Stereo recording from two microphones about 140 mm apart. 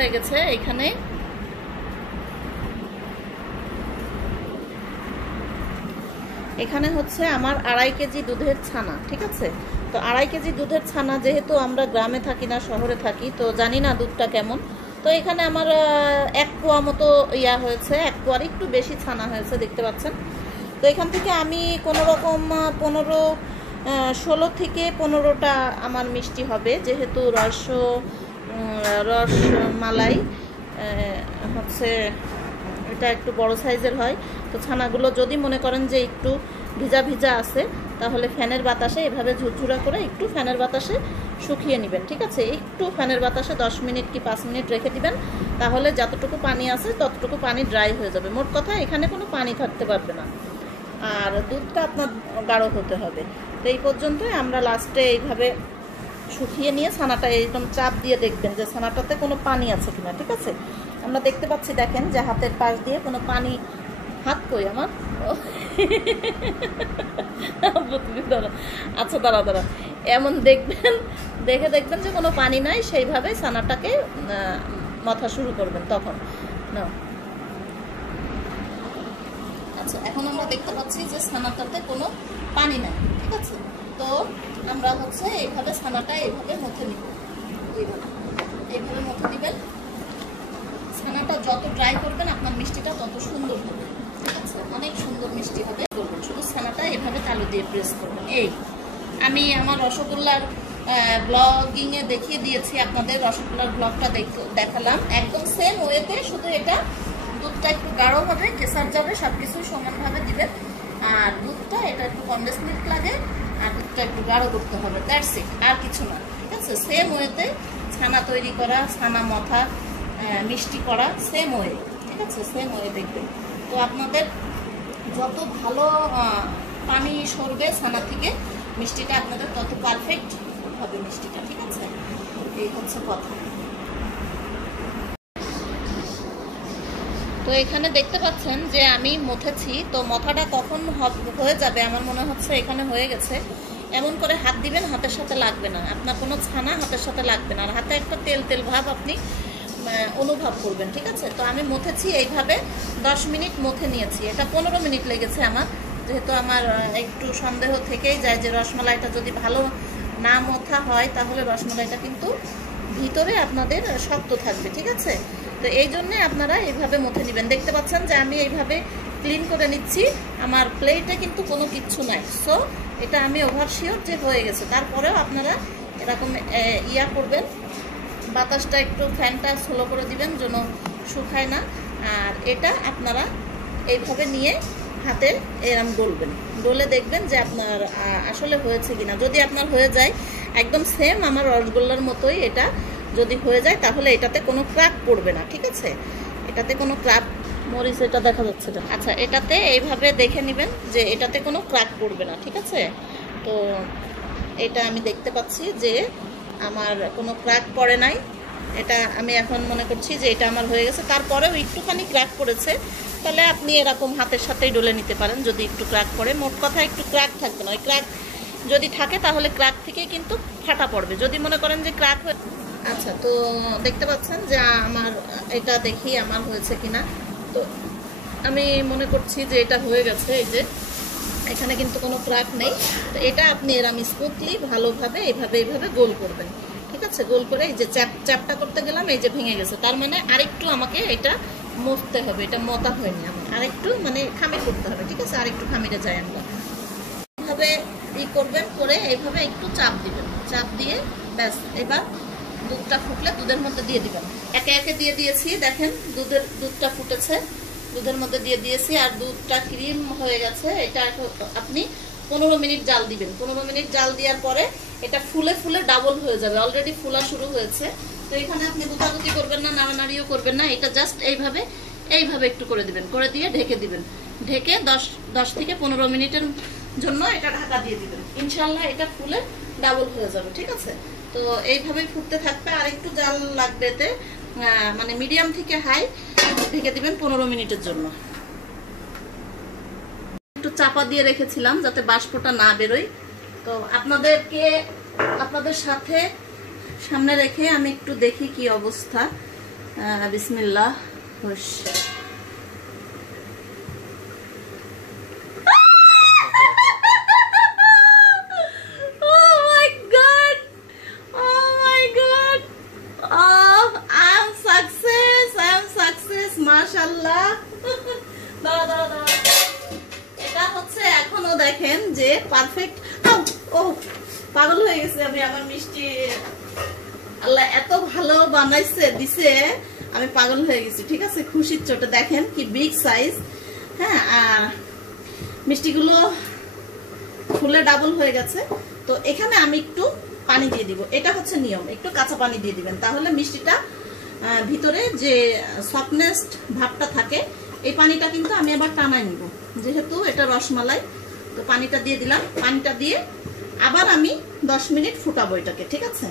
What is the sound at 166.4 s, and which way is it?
A woman's voice, 90° right.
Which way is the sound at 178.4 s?
90° right.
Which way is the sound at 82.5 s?
55° right (ahead or behind).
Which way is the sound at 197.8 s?
55° right (ahead or behind).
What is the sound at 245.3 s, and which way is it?
A woman's voice, 90° right.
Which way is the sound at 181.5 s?
90° right.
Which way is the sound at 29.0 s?
5° left (ahead or behind).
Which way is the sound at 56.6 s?
Centre (ahead or behind).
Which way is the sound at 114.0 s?
65° right (ahead or behind).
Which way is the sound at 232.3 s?
90° right.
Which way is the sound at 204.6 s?
90° right.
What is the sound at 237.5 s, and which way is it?
A woman's voice, 90° right.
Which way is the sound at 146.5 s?
90° right.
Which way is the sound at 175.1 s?
65° right (ahead or behind).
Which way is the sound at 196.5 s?
90° right.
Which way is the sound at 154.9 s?
90° right.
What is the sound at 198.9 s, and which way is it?
A woman's voice, 70° right (ahead or behind).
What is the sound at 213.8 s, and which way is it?
Speech, 60° right (ahead or behind).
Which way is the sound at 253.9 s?
70° right (ahead or behind).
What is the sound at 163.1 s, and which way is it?
A woman's voice, 90° right.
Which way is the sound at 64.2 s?
5° right (ahead or behind).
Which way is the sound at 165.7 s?
90° right.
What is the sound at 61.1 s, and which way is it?
A woman's voice, 5° right (ahead or behind).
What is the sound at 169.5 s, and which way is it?
A woman's voice, 90° right.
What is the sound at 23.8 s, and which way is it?
Speech, centre (ahead or behind).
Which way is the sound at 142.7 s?
70° right (ahead or behind).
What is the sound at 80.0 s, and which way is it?
A woman's voice, 70° right (ahead or behind).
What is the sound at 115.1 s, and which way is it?
Speech, 90° right.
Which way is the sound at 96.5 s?
90° right.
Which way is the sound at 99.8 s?
90° right.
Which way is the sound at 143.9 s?
90° right.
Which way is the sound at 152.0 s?
90° right.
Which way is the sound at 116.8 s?
85° right.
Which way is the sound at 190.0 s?
90° right.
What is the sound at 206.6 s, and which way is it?
A woman's voice, 90° right.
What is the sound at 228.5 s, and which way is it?
Speech, 90° right.